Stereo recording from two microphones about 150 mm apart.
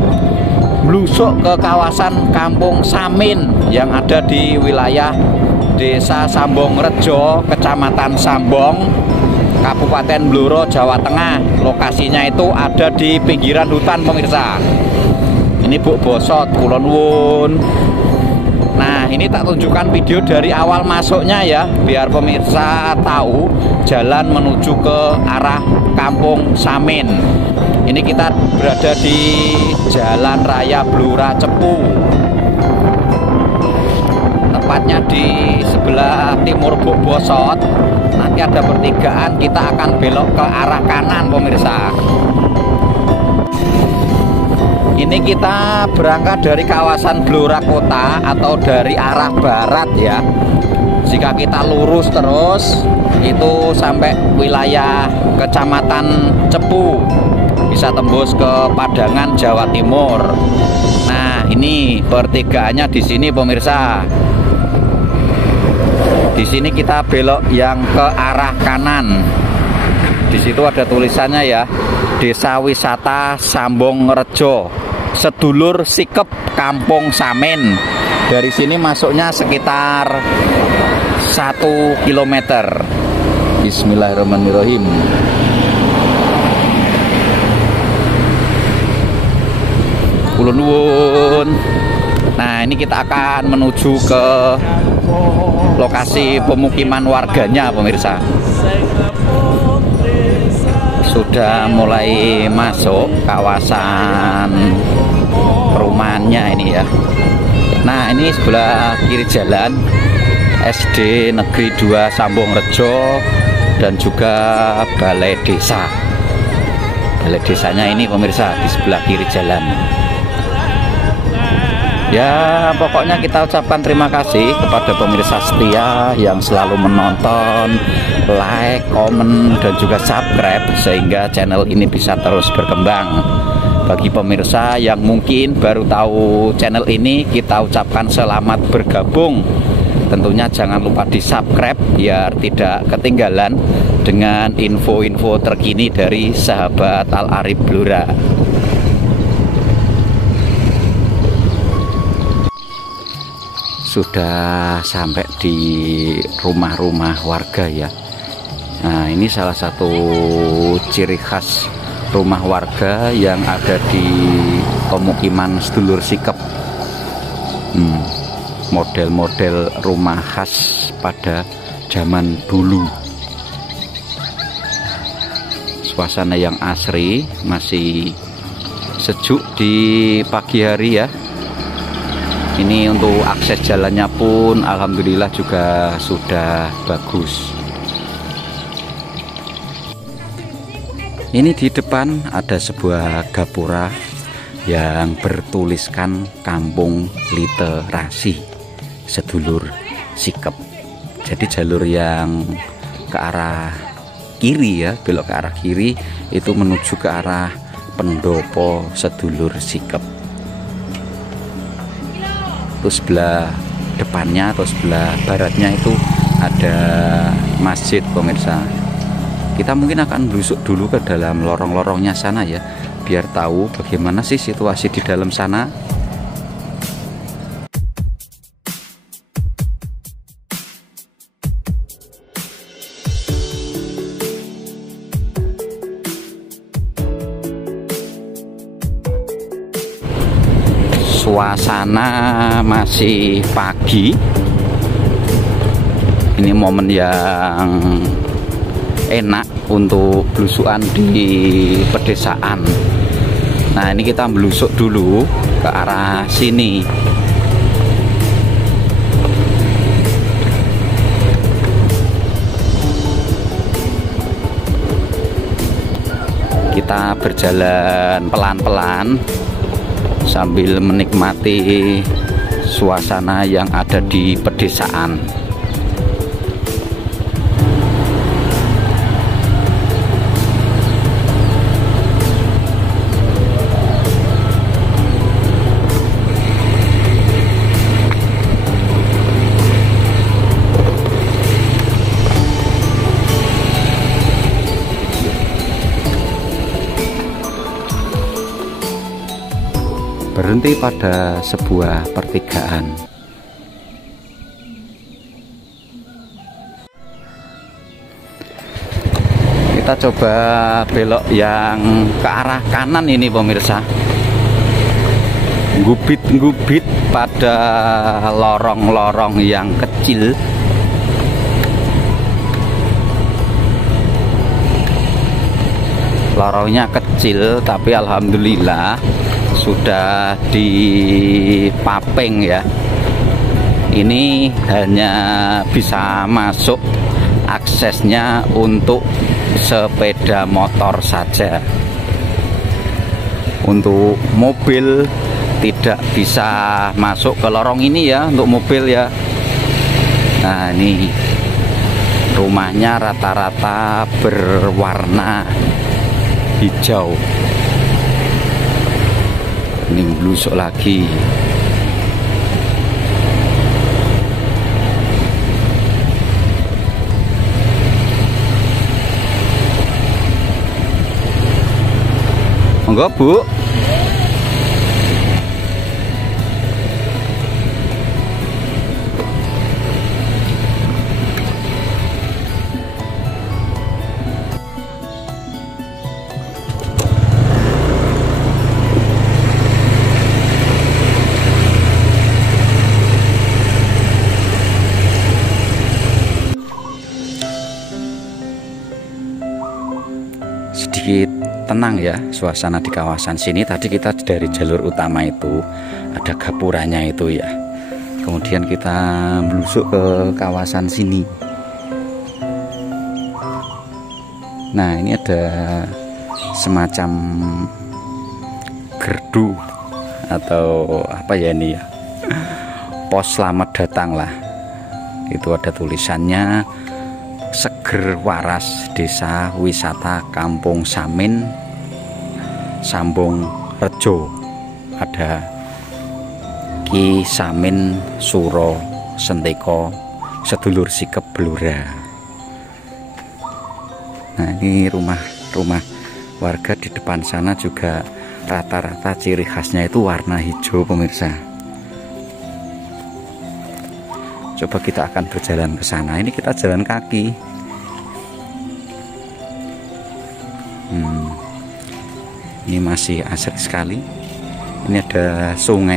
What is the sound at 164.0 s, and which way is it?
Vehicle, 10° right (ahead or behind).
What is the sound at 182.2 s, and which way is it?
Vehicle, 10° right (ahead or behind).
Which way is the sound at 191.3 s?
Centre (ahead or behind).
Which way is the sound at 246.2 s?
5° right (ahead or behind).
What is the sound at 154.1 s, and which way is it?
Speech, 15° right (ahead or behind).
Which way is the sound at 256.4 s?
Centre (ahead or behind).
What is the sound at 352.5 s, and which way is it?
Speech, centre (ahead or behind).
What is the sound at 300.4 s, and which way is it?
Speech, 15° right (ahead or behind).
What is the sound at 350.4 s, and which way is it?
Speech, 5° right (ahead or behind).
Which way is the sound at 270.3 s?
5° right (ahead or behind).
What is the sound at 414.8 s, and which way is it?
Speech, 25° left (ahead or behind).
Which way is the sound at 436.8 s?
5° left (ahead or behind).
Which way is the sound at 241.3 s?
5° right (ahead or behind).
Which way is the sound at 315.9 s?
5° right (ahead or behind).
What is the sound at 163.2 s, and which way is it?
Speech, 5° right (ahead or behind).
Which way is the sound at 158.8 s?
15° right (ahead or behind).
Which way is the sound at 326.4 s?
Centre (ahead or behind).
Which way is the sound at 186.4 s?
Centre (ahead or behind).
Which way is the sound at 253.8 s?
Centre (ahead or behind).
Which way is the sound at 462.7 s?
Centre (ahead or behind).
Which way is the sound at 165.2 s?
5° right (ahead or behind).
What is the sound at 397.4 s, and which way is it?
Music, centre (ahead or behind).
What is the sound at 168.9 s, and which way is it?
Speech, 10° right (ahead or behind).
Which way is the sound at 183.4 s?
5° right (ahead or behind).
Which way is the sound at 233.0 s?
Centre (ahead or behind).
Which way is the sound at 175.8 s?
10° right (ahead or behind).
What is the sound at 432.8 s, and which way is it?
Speech, 5° left (ahead or behind).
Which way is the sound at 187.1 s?
10° right (ahead or behind).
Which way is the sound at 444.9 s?
Centre (ahead or behind).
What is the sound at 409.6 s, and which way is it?
Speech, 20° left (ahead or behind).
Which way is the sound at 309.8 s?
20° right (ahead or behind).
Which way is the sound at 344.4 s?
10° right (ahead or behind).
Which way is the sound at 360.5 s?
Centre (ahead or behind).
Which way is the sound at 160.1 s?
Centre (ahead or behind).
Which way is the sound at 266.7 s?
5° right (ahead or behind).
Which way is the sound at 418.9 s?
5° left (ahead or behind).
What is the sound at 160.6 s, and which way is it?
Speech, 15° right (ahead or behind).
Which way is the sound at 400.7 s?
Centre (ahead or behind).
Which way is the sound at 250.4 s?
15° left (ahead or behind).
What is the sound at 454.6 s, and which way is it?
Speech, 15° left (ahead or behind).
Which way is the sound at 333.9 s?
5° right (ahead or behind).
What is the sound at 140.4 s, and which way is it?
Speech, 5° right (ahead or behind).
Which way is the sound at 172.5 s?
Centre (ahead or behind).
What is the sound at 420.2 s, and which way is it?
Speech, 5° left (ahead or behind).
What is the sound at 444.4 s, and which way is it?
Speech, 25° left (ahead or behind).